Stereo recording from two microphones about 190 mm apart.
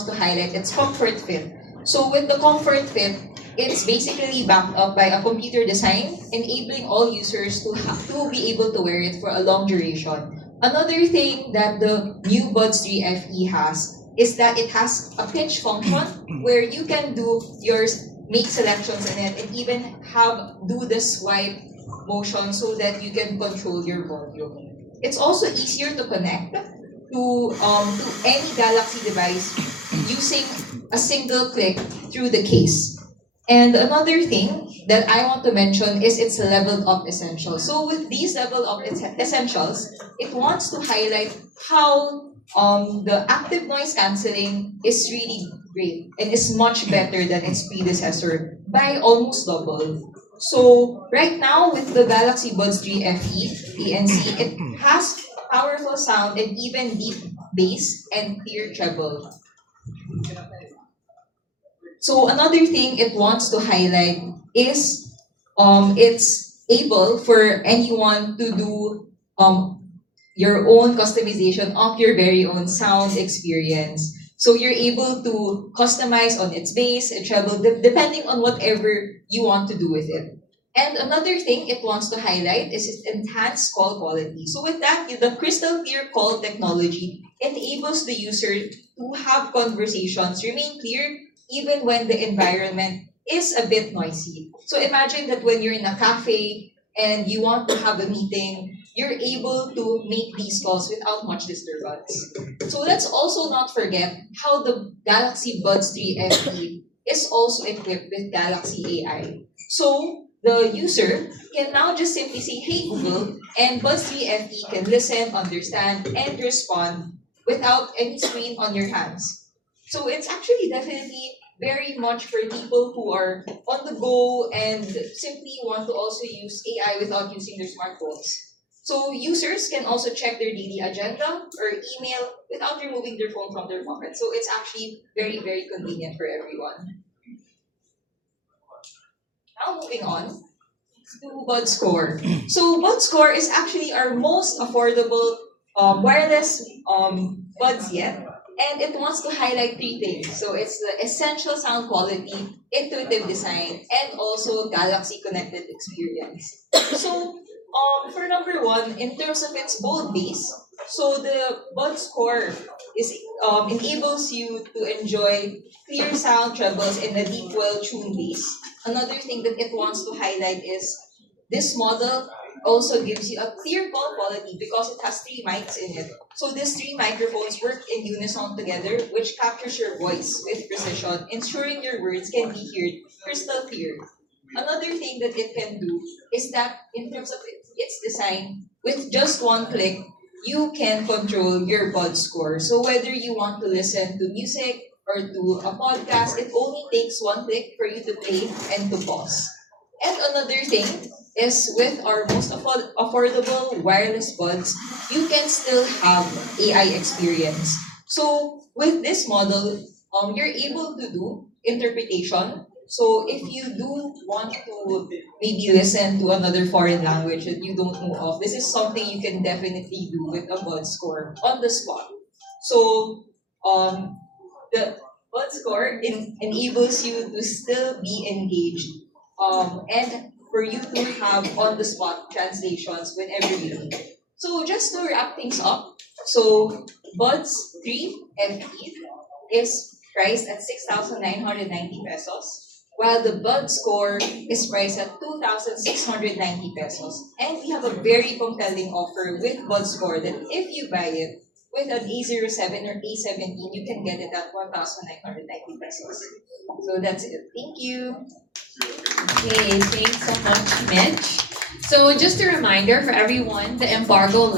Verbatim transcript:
to highlight, it's Comfort Fit. So with the Comfort Fit, it's basically backed up by a computer design, enabling all users to have to be able to wear it for a long duration. Another thing that the new Buds three F E has is that it has a pinch function where you can do your make selections in it and even have do the swipe motion so that you can control your volume. It's also easier to connect to um, to any Galaxy device using a single click through the case. And another thing that I want to mention is its leveled up essentials. So with these leveled up essentials, it wants to highlight how um, the active noise cancelling is really great and is much better than its predecessor by almost double. So right now with the Galaxy Buds three F E A N C, it has powerful sound and even deep bass and clear treble. So another thing it wants to highlight is um, it's able for anyone to do um, your own customization of your very own sound experience. So you're able to customize on its bass and treble de- depending on whatever you want to do with it. And another thing it wants to highlight is its enhanced call quality. So with that, the crystal clear call technology enables the user to have conversations remain clear even when the environment is a bit noisy. So imagine that when you're in a cafe and you want to have a meeting, you're able to make these calls without much disturbance. So let's also not forget how the Galaxy Buds three F E is also equipped with Galaxy A I. So the user can now just simply say, "Hey Google," and Buds three F E can listen, understand, and respond without any screen on your hands. So it's actually definitely very much for people who are on the go and simply want to also use A I without using their smartphones. So users can also check their daily agenda or email without removing their phone from their pocket. So it's actually very, very convenient for everyone. Now moving on to Buds Core. So Buds Core is actually our most affordable um, wireless um, buds yet. And it wants to highlight three things. So it's the essential sound quality, intuitive design, and also Galaxy connected experience. So um, for number one, in terms of its bold bass, so the Buds Core is um, enables you to enjoy clear sound trebles in a deep, well-tuned bass. Another thing that it wants to highlight is this model also gives you a clear call quality because it has three mics in it. So these three microphones work in unison together, which captures your voice with precision, ensuring your words can be heard crystal clear. Another thing that it can do is that in terms of its design, with just one click, you can control your Buds Core. So whether you want to listen to music or to a podcast, it only takes one click for you to play and to pause. And another thing is with our most afford- affordable wireless buds, you can still have A I experience. So with this model, um, you're able to do interpretation. So if you do want to maybe listen to another foreign language that you don't know of, this is something you can definitely do with a Buds Core on the spot. So um, the Buds Core in- enables you to still be engaged um, and for you to have on-the-spot translations whenever you need. So just to wrap things up, so Buds three F E is priced at six thousand nine hundred ninety pesos, while the Buds Core is priced at two thousand six hundred ninety pesos. And we have a very compelling offer with Buds Core that if you buy it with an A zero seven or A seventeen, you can get it at one thousand nine hundred ninety pesos. So that's it. Thank you. Okay, thanks so much, Mitch. So just a reminder for everyone, the embargo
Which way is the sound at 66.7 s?
45° left (ahead or behind).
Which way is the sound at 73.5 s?
45° left (ahead or behind).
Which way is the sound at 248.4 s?
40° left (ahead or behind).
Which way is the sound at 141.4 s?
45° left (ahead or behind).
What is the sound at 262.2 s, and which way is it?
Speech, 40° left (ahead or behind).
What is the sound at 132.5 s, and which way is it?
A woman's voice, 40° left (ahead or behind).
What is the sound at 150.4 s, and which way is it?
Speech, 45° left (ahead or behind).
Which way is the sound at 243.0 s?
45° left (ahead or behind).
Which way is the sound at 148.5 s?
40° left (ahead or behind).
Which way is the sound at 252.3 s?
40° left (ahead or behind).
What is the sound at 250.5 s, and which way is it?
Speech, 45° left (ahead or behind).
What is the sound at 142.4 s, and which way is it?
A woman's voice, 40° left (ahead or behind).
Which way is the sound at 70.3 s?
45° left (ahead or behind).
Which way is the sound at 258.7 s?
20° left (ahead or behind).